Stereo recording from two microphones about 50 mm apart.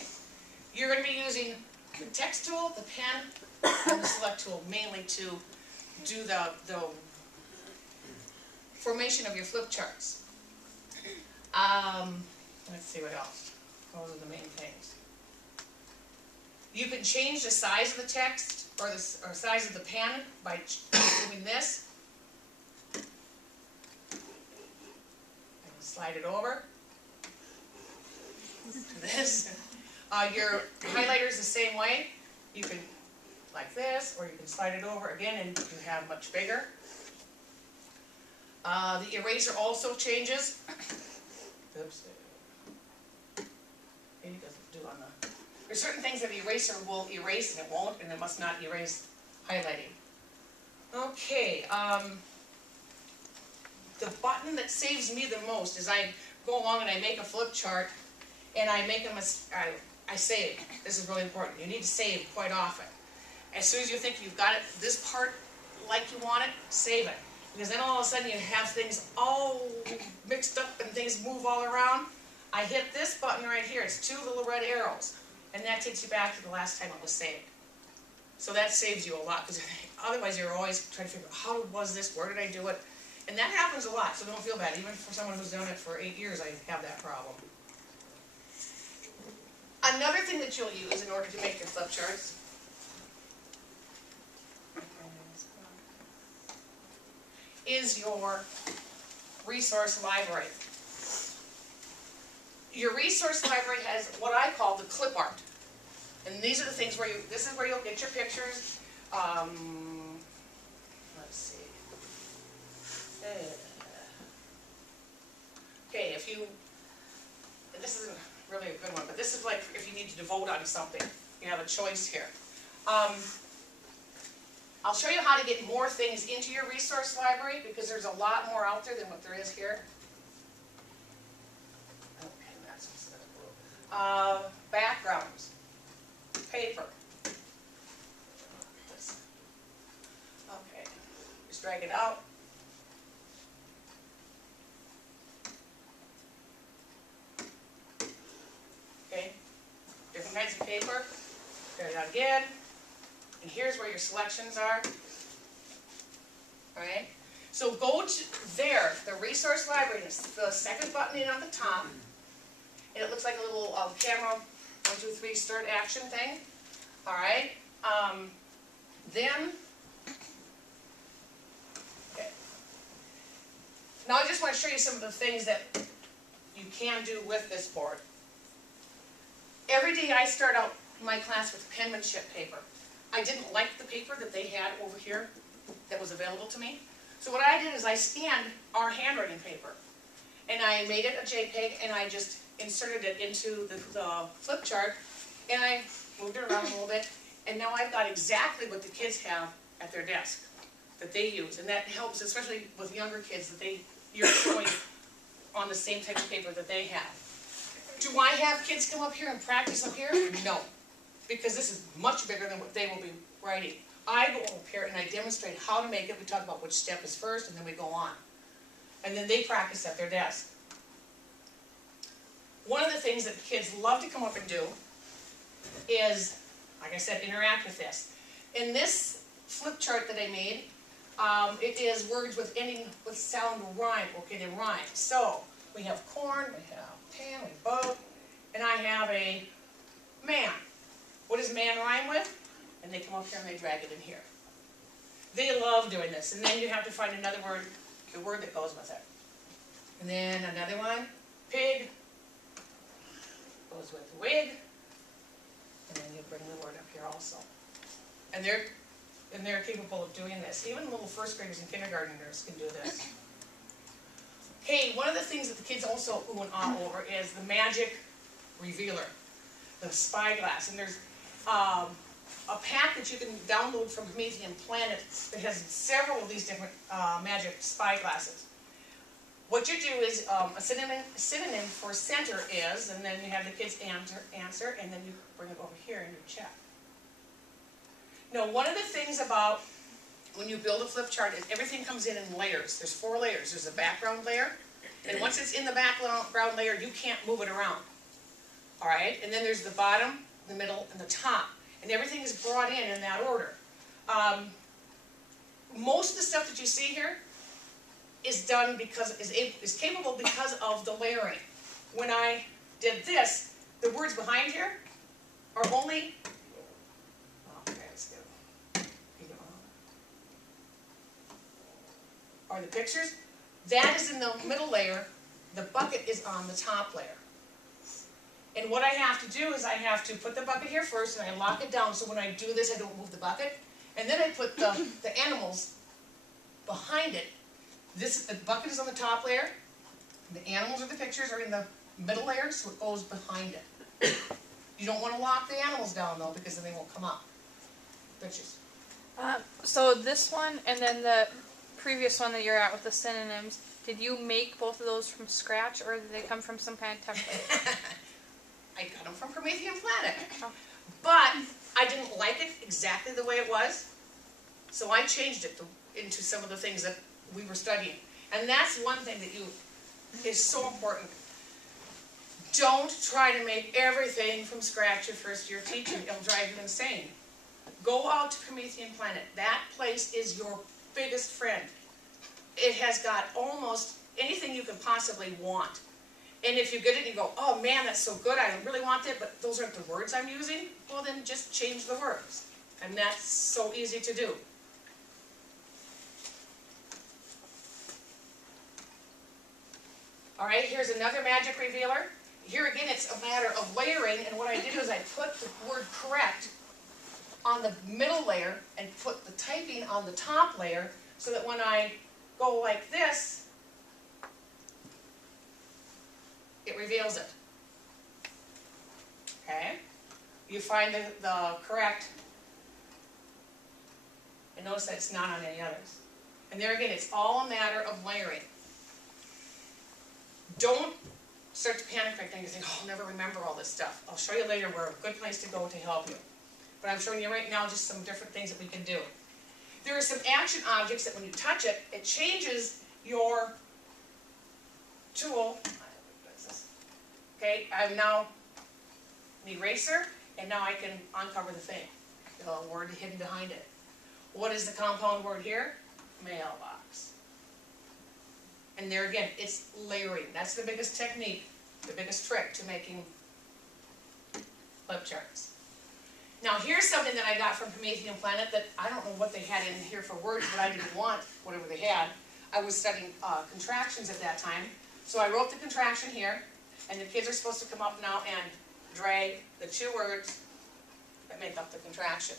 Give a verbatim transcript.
You're going to be using the text tool, the pen, and the select tool mainly to do the, the formation of your flip charts. Um, let's see what else. Those are the main things. You can change the size of the text or the or size of the pen by doing this. And slide it over to this. Uh, your highlighter is the same way. You can like this, or you can slide it over again and you have much bigger. Uh, the eraser also changes. Oops. Maybe it doesn't do on the... There's certain things that the eraser will erase and it won't, and it must not erase highlighting. Okay. Um, the button that saves me the most is I go along and I make a flip chart and I make a mistake. I save. This is really important. You need to save quite often. As soon as you think you've got it, this part like you want it, save it. Because then all of a sudden you have things all mixed up and things move all around. I hit this button right here. It's two little red arrows. And that takes you back to the last time it was saved. So that saves you a lot. Because otherwise you're always trying to figure out, how was this? Where did I do it? And that happens a lot, so don't feel bad. Even for someone who's done it for eight years, I have that problem. Another thing that you'll use in order to make your flip charts is your resource library. Your resource library has what I call the clip art. And these are the things where you, this is where you'll get your pictures. Um, let's see. Uh, okay, if you, this isn't really a good one, but this is like if you need to vote on something. You have a choice here. Um, I'll show you how to get more things into your resource library because there's a lot more out there than what there is here. Okay, that's uh, backgrounds, paper. Okay, just drag it out. Okay, different kinds of paper. Drag it out again. And here's where your selections are. Alright? So go to there, the resource library, it's the second button in on the top. And it looks like a little uh, camera, one, two, three, start action thing. Alright? Um, then, okay. Now I just want to show you some of the things that you can do with this board. Every day I start out my class with penmanship paper. I didn't like the paper that they had over here that was available to me. So what I did is I scanned our handwriting paper. And I made it a JPEG and I just inserted it into the, the flip chart. And I moved it around a little bit. And now I've got exactly what the kids have at their desk that they use. And that helps, especially with younger kids, that they, you're showing on the same type of paper that they have. Do I have kids come up here and practice up here? No. Because this is much bigger than what they will be writing. I go up here and I demonstrate how to make it. We talk about which step is first, and then we go on. And then they practice at their desk. One of the things that kids love to come up and do is, like I said, interact with this. In this flip chart that I made, um, it is words with ending with sound rhyme. Okay, they rhyme. So we have corn, we have pan, we have boat, and I have a man. What does man rhyme with? And they come up here and they drag it in here. They love doing this. And then you have to find another word, the word that goes with it. And then another one, pig, goes with wig. And then you bring the word up here also. And they're, and they're capable of doing this. Even little first graders and kindergartners can do this. Okay, one of the things that the kids also ooh and ah over is the magic revealer, the spyglass. And there's um, a pack that you can download from Promethean Planet that has several of these different uh, magic spyglasses. What you do is um, a synonym, synonym for center is, and then you have the kids answer, answer, and then you bring it over here and you check. Now, one of the things about when you build a flip chart is everything comes in in layers. There's four layers. There's a background layer, and once it's in the background layer, you can't move it around. All right? And then there's the bottom, the middle, and the top. And everything is brought in in that order. Um, most of the stuff that you see here is done because, is, is capable because of the layering. When I did this, the words behind here are only, oh, okay, let's get are the pictures. That is in the middle layer. The bucket is on the top layer. And what I have to do is I have to put the bucket here first and I lock it down so when I do this I don't move the bucket. And then I put the, the animals behind it. This, the bucket is on the top layer. The animals or the pictures are in the middle layer, so it goes behind it. You don't want to lock the animals down though because then they won't come up. Pictures. Uh, so this one and then the previous one that you're at with the synonyms, did you make both of those from scratch or did they come from some kind of template? I got them from Promethean Planet. Oh. But I didn't like it exactly the way it was, so I changed it to, into some of the things that we were studying. And that's one thing that you is so important. Don't try to make everything from scratch your first year teaching. It'll drive you insane. Go out to Promethean Planet. That place is your biggest friend. It has got almost anything you can possibly want. And if you get it and you go, oh man, that's so good, I really want it, but those aren't the words I'm using, well then just change the words. And that's so easy to do. All right, here's another magic revealer. Here again, it's a matter of layering, and what I did was I put the word correct on the middle layer and put the typing on the top layer so that when I go like this, it reveals it. Okay? You find the, the correct, and notice that it's not on any others. And there again, it's all a matter of layering. Don't start to panic right then and think, oh, I'll never remember all this stuff. I'll show you later where a good place to go to help you. But I'm showing you right now just some different things that we can do. There are some action objects that when you touch it, it changes your tool. Okay, I'm now an eraser, and now I can uncover the thing, the word hidden behind it. What is the compound word here? Mailbox. And there again, it's layering. That's the biggest technique, the biggest trick to making flip charts. Now here's something that I got from Promethean Planet that I don't know what they had in here for words, but I didn't want whatever they had. I was studying uh, contractions at that time. So I wrote the contraction here, and the kids are supposed to come up now and drag the two words that make up the contraction.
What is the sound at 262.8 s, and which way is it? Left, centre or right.
Speech, centre.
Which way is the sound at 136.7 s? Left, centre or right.
Centre.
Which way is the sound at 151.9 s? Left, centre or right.
Centre.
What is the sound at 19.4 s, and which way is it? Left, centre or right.
A woman's voice, centre.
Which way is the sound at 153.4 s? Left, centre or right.
Centre.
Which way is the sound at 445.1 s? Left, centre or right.
Centre.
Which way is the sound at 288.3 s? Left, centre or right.
Centre.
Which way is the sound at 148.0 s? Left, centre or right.
Centre.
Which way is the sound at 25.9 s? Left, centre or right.
Centre.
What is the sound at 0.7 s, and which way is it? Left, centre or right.
A woman's voice, centre.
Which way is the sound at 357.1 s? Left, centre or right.
Centre.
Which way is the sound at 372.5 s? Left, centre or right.
Centre.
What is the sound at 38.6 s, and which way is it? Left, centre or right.
Speech, centre.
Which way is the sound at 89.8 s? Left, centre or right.
Centre.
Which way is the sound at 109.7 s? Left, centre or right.
Centre.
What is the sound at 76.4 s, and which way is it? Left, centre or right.
Speech, centre.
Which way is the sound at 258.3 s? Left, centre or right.
Centre.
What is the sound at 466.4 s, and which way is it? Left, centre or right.
A woman's voice, centre.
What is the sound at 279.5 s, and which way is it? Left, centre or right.
A woman's voice, centre.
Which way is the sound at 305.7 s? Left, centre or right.
Centre.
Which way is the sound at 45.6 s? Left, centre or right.
Centre.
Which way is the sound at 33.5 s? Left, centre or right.
Centre.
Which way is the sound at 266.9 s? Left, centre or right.
Centre.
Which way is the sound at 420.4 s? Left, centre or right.
Centre.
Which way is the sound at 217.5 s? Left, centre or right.
Centre.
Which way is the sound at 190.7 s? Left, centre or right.
Centre.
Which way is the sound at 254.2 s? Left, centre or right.
Centre.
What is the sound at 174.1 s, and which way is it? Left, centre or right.
Speech, centre.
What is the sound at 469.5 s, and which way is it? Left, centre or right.
A woman's voice, centre.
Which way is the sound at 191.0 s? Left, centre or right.
Centre.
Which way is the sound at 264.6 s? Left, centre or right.
Centre.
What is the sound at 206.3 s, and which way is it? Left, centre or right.
Speech, centre.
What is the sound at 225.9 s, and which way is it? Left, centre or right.
Speech, centre.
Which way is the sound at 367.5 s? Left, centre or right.
Centre.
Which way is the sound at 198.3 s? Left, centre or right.
Centre.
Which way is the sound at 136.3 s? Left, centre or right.
Centre.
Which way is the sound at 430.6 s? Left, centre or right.
Centre.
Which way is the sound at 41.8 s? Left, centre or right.
Centre.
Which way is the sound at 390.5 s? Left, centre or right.
Centre.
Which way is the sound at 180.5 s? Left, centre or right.
Centre.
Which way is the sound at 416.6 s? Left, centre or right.
Centre.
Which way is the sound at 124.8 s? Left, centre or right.
Centre.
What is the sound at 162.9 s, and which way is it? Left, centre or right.
A woman's voice, centre.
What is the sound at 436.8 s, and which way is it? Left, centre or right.
A woman's voice, centre.